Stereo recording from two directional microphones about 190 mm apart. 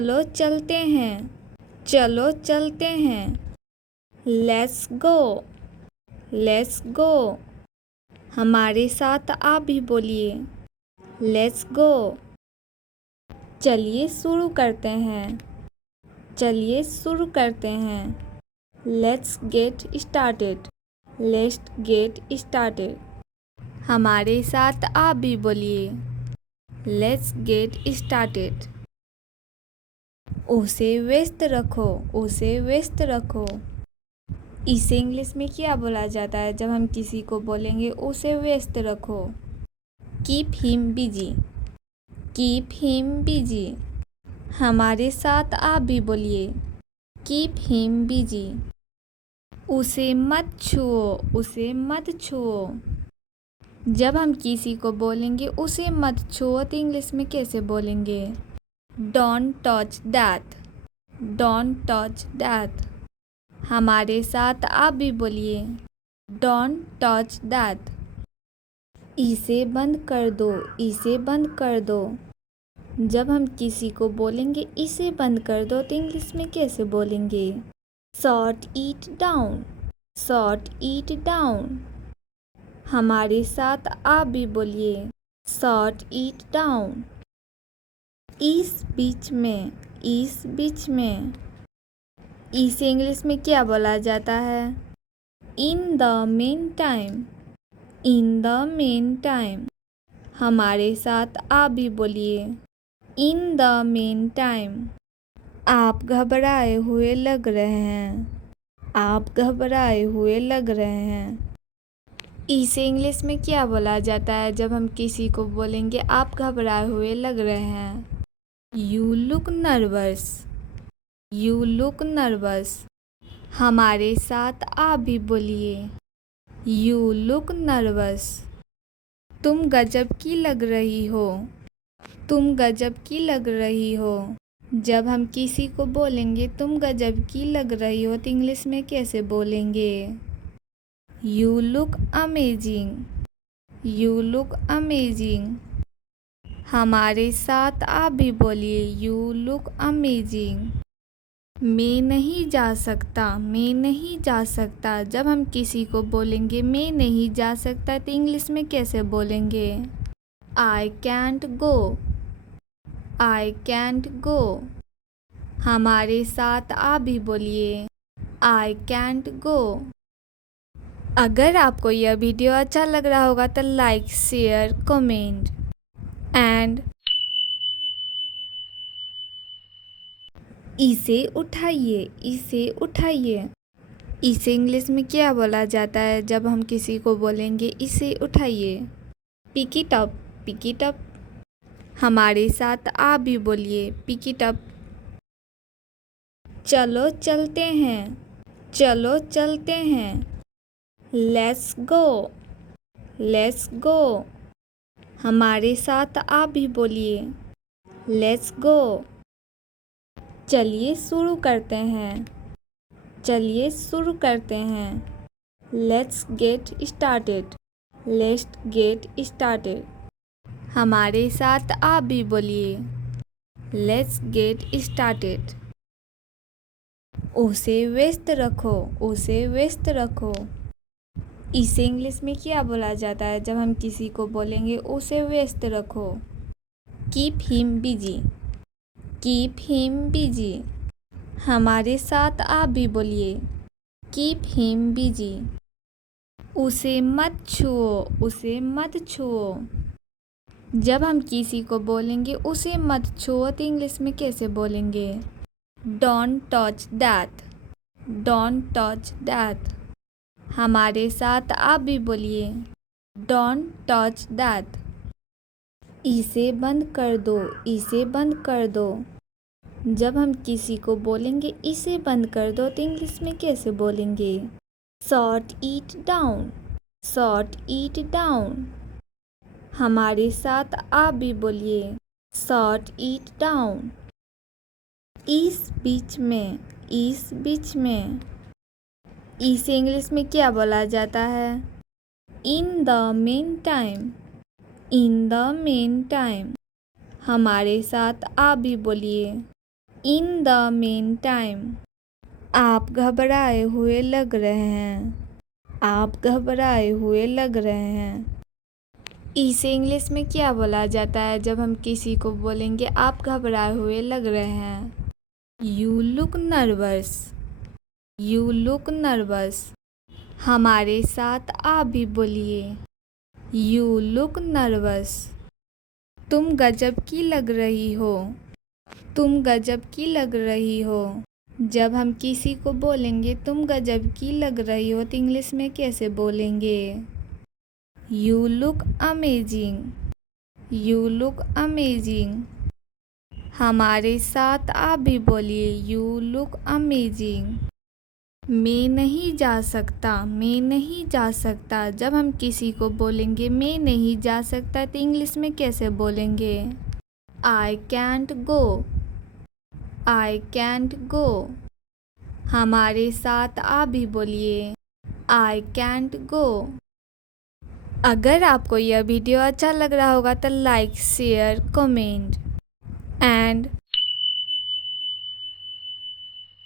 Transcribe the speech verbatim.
चलो चलते हैं, चलो चलते हैं। Let's go, let's go. हमारे साथ आप भी बोलिए, लेट्स गो। चलिए शुरू करते हैं, चलिए शुरू करते हैं। Let's get started, let's get started. हमारे साथ आप भी बोलिए, लेट्स गेट स्टार्टेड। उसे व्यस्त रखो, उसे व्यस्त रखो। इसे इंग्लिश में क्या बोला जाता है जब हम किसी को बोलेंगे उसे व्यस्त रखो? Keep him busy, keep him busy. हमारे साथ आप भी बोलिए, कीप हिम बिजी। उसे मत छुओ, उसे मत छुओ। जब हम किसी को बोलेंगे उसे मत छुओ तो इंग्लिश में कैसे बोलेंगे? Don't touch that, don't touch that. हमारे साथ आप भी बोलिए, डोंट टच दैट। इसे बंद कर दो, इसे बंद कर दो। जब हम किसी को बोलेंगे इसे बंद कर दो तो इंग्लिश में कैसे बोलेंगे? Shut it down, shut it down. हमारे साथ आप भी बोलिए, शट इट डाउन। इस बीच में, इस बीच में। इसे इंग्लिश में क्या बोला जाता है? In the main time, in the main time. हमारे साथ आप भी बोलिए, इन द मेन टाइम। आप घबराए हुए लग रहे हैं, आप घबराए हुए लग रहे हैं। इसे इंग्लिश में क्या बोला जाता है जब हम किसी को बोलेंगे आप घबराए हुए लग रहे हैं? You look nervous, you look nervous. हमारे साथ आप भी बोलिए, यू लुक नर्वस। तुम गजब की लग रही हो, तुम गजब की लग रही हो। जब हम किसी को बोलेंगे तुम गजब की लग रही हो तो इंग्लिश में कैसे बोलेंगे? You look amazing, you look amazing. हमारे साथ आप भी बोलिए, यू लुक अमेजिंग। मैं नहीं जा सकता, मैं नहीं जा सकता। जब हम किसी को बोलेंगे मैं नहीं जा सकता तो इंग्लिश में कैसे बोलेंगे? I can't go, I can't go. हमारे साथ आप भी बोलिए, आई कैंट गो। अगर आपको यह वीडियो अच्छा लग रहा होगा तो लाइक, शेयर, कमेंट एंड इसे उठाइए, इसे उठाइए। इसे इंग्लिश में क्या बोला जाता है जब हम किसी को बोलेंगे इसे उठाइए? Pick it up, pick it up. हमारे साथ आप भी बोलिए, पिक इट अप। चलो चलते हैं, चलो चलते हैं। Let's go, let's go. हमारे साथ आप भी बोलिए, लेट्स गो। चलिए शुरू करते हैं, चलिए शुरू करते हैं। Let's get started, let's get started. हमारे साथ आप भी बोलिए, लेट्स गेट स्टार्टेड। उसे व्यस्त रखो, उसे व्यस्त रखो। इसे इंग्लिश में क्या बोला जाता है जब हम किसी को बोलेंगे उसे व्यस्त रखो? Keep him busy, keep him busy. हमारे साथ आप भी बोलिए, कीप हिम बिजी। उसे मत छुओ, उसे मत छुओ। जब हम किसी को बोलेंगे उसे मत छुओ तो इंग्लिश में कैसे बोलेंगे? Don't touch that, don't touch that. हमारे साथ आप भी बोलिए, डोंट टच दैट। इसे बंद कर दो, इसे बंद कर दो। जब हम किसी को बोलेंगे इसे बंद कर दो तो इंग्लिश में कैसे बोलेंगे? Shut it down, shut it down. हमारे साथ आप भी बोलिए, शट इट डाउन। इस बीच में, इस बीच में। इसे इंग्लिश में क्या बोला जाता है? In the main time, in the main time. हमारे साथ आप भी बोलिए, इन द मेन टाइम। आप घबराए हुए लग रहे हैं, आप घबराए हुए लग रहे हैं। इसे इंग्लिश में क्या बोला जाता है जब हम किसी को बोलेंगे आप घबराए हुए लग रहे हैं? You look nervous, you look nervous. हमारे साथ आप भी बोलिए, यू लुक नर्वस। तुम गजब की लग रही हो, तुम गजब की लग रही हो। जब हम किसी को बोलेंगे तुम गजब की लग रही हो तो इंग्लिश में कैसे बोलेंगे? You look amazing, you look amazing. हमारे साथ आप भी बोलिए, यू लुक अमेजिंग। मैं नहीं जा सकता, मैं नहीं जा सकता। जब हम किसी को बोलेंगे मैं नहीं जा सकता तो इंग्लिश में कैसे बोलेंगे? I can't go, I can't go. हमारे साथ आप भी बोलिए, आई कैंट गो। अगर आपको यह वीडियो अच्छा लग रहा होगा तो लाइक, शेयर, कमेंट एंड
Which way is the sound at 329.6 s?
45° right (ahead or behind).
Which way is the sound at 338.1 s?
50° right (ahead or behind).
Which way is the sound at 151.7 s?
50° right (ahead or behind).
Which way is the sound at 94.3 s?
35° right (ahead or behind).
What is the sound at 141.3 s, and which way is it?
A woman's voice, 50° right (ahead or behind).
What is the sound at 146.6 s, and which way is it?
A woman's voice, 50° right (ahead or behind).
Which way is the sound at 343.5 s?
50° right (ahead or behind).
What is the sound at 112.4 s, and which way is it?
Speech, 35° right (ahead or behind).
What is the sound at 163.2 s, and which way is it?
A woman's voice, 40° right (ahead or behind).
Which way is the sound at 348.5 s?
50° right (ahead or behind).